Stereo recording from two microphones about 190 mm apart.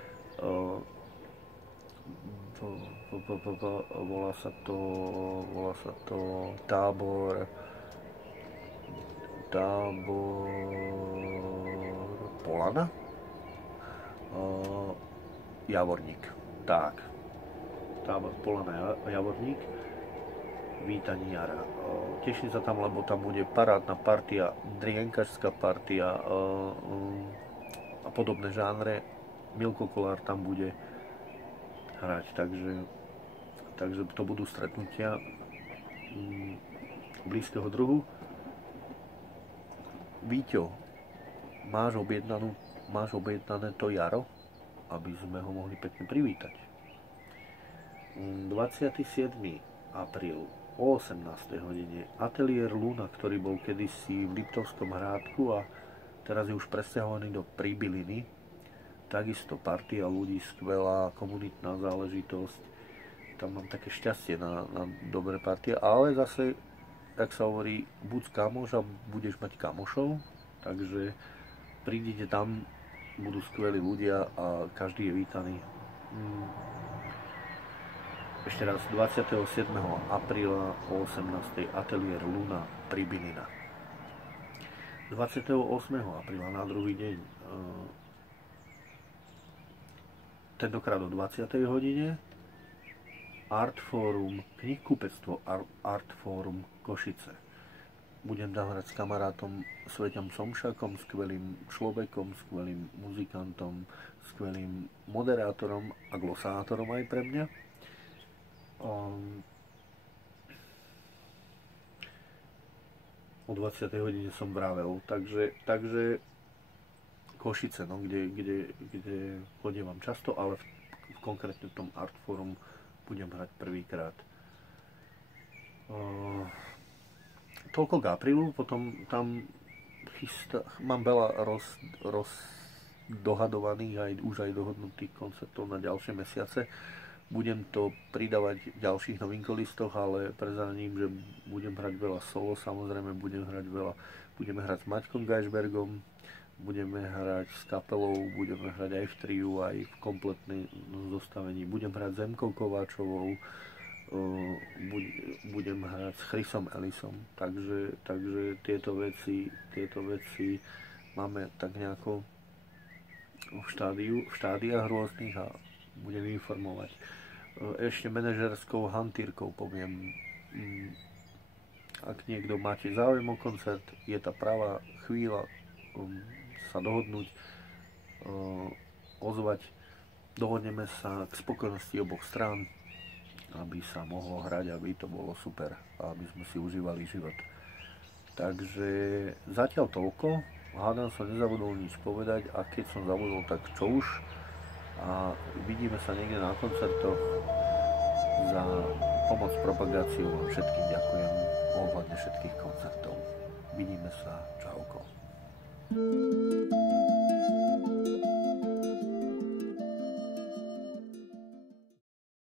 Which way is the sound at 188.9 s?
10° right (ahead or behind).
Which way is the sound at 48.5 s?
10° right (ahead or behind).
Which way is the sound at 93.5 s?
10° right (ahead or behind).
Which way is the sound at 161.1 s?
10° right (ahead or behind).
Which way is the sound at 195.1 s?
15° right (ahead or behind).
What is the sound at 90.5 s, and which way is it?
Speech, 10° right (ahead or behind).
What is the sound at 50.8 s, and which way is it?
Speech, 10° right (ahead or behind).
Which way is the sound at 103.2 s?
10° right (ahead or behind).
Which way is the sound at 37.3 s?
10° right (ahead or behind).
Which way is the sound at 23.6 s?
15° right (ahead or behind).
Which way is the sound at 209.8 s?
20° left (ahead or behind).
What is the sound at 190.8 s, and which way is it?
Speech, 10° right (ahead or behind).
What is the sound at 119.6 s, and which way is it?
Speech, 10° right (ahead or behind).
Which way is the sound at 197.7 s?
15° left (ahead or behind).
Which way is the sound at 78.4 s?
10° right (ahead or behind).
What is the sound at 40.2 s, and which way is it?
Speech, 15° right (ahead or behind).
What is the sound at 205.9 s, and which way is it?
Music, 20° left (ahead or behind).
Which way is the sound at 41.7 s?
15° right (ahead or behind).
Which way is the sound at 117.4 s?
15° right (ahead or behind).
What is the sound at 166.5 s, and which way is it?
Speech, 10° right (ahead or behind).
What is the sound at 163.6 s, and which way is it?
Speech, 10° right (ahead or behind).